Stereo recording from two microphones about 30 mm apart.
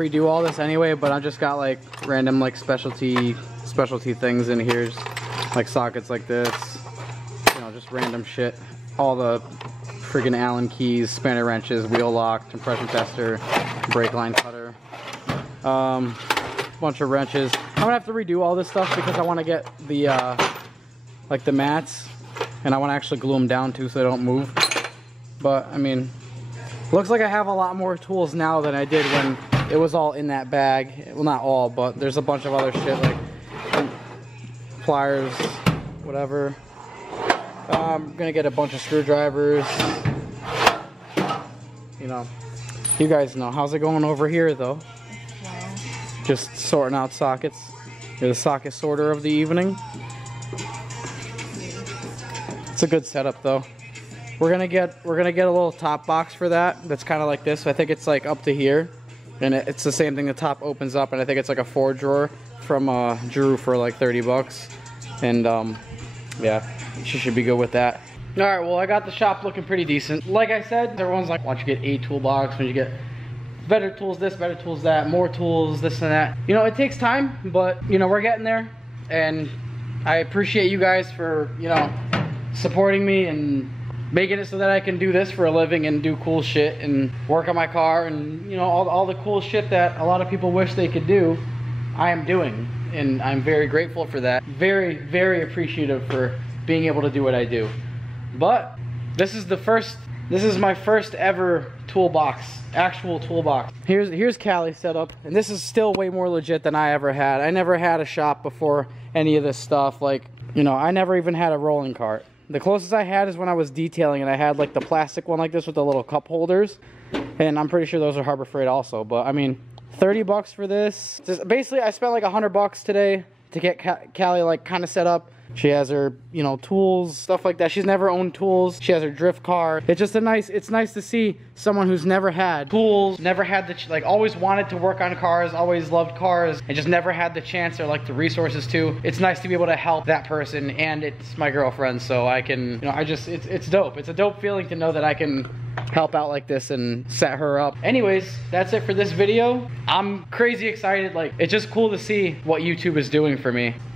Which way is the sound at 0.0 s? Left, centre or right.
Centre.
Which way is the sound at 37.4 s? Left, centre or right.
Centre.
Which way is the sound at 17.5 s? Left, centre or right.
Centre.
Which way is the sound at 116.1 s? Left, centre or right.
Right.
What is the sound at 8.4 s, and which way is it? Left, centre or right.
Speech, right.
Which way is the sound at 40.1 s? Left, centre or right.
Centre.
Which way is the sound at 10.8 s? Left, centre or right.
Right.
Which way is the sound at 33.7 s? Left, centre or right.
Centre.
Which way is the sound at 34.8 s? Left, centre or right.
Centre.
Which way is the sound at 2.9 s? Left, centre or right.
Right.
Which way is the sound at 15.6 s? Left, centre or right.
Centre.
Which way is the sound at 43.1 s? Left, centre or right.
Right.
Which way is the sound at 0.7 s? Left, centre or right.
Right.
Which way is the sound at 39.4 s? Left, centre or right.
Right.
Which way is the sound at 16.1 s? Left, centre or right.
Centre.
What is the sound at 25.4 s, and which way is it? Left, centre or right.
Speech, right.